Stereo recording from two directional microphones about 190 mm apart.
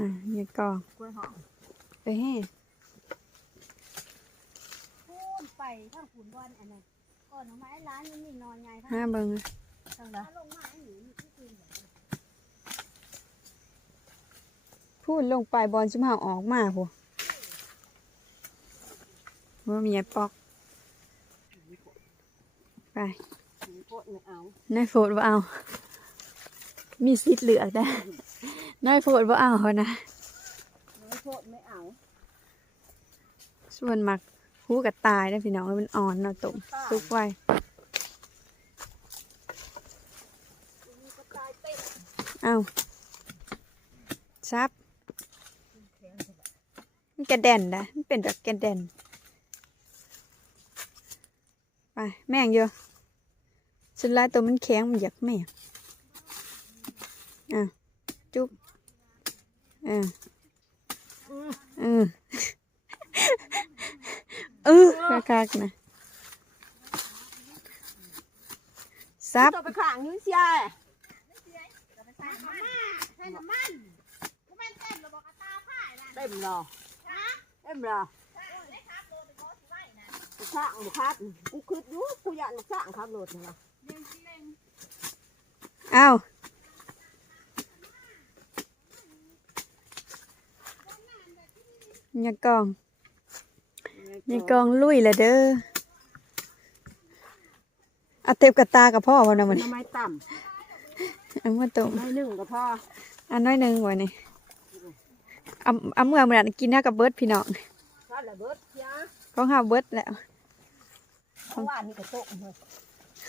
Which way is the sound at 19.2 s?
10° left (ahead or behind).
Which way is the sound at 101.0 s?
20° left (ahead or behind).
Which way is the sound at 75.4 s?
55° left (ahead or behind).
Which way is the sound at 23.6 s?
5° right (ahead or behind).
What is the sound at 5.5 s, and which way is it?
Speech, 15° right (ahead or behind).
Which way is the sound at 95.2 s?
15° left (ahead or behind).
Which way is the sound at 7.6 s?
15° right (ahead or behind).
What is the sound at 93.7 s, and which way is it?
Speech, centre (ahead or behind).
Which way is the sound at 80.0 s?
20° right (ahead or behind).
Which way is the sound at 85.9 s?
15° left (ahead or behind).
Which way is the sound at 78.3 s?
55° left (ahead or behind).